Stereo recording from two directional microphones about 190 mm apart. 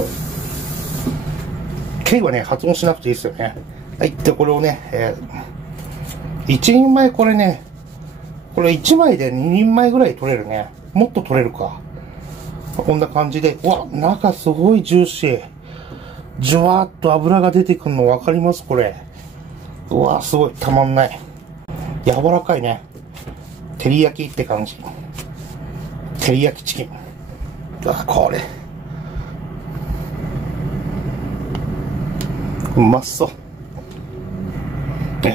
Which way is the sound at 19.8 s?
40° right (ahead or behind).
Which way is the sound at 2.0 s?
30° right (ahead or behind).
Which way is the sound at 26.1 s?
40° right (ahead or behind).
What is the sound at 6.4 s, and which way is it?
Speech, 35° right (ahead or behind).